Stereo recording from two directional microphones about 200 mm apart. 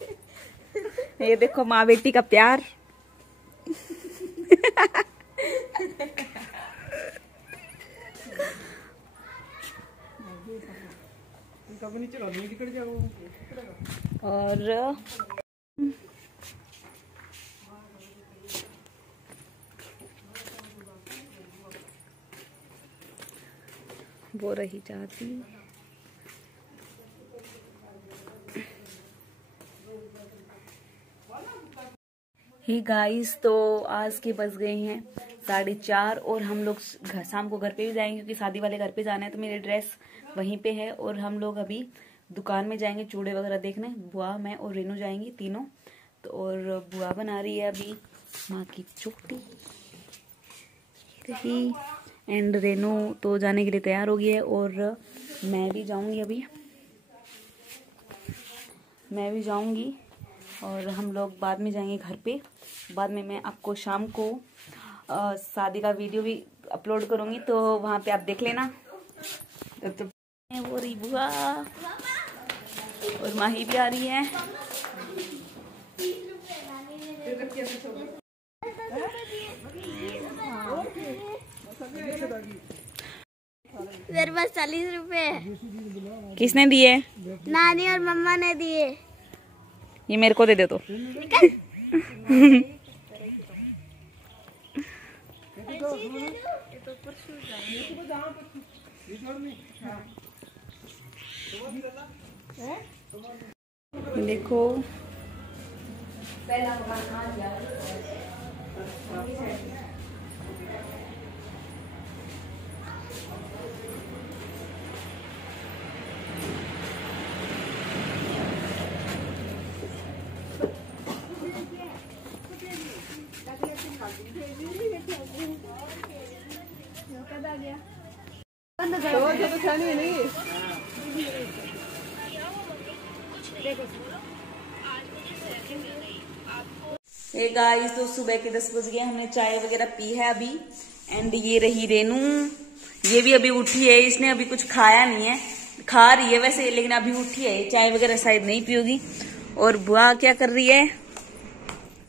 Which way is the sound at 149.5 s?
15° left (ahead or behind).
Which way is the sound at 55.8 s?
15° right (ahead or behind).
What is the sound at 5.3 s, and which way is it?
Chuckle, 20° left (ahead or behind).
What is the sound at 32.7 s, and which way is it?
A woman's voice, 15° left (ahead or behind).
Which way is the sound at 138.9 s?
30° left (ahead or behind).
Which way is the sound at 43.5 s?
10° left (ahead or behind).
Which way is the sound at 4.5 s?
Centre (ahead or behind).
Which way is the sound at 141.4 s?
Centre (ahead or behind).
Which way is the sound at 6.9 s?
Centre (ahead or behind).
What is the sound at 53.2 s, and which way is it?
Speech, centre (ahead or behind).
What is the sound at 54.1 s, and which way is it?
Speech, 40° right (ahead or behind).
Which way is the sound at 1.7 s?
Centre (ahead or behind).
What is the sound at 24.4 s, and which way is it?
Speech, centre (ahead or behind).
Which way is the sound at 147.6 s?
30° left (ahead or behind).